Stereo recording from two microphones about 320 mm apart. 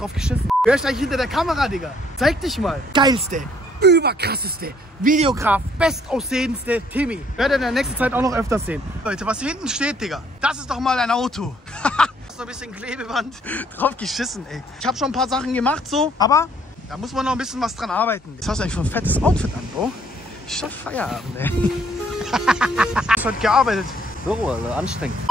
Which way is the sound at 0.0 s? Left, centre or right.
Centre.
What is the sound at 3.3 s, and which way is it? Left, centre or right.
Speech, right.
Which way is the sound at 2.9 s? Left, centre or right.
Centre.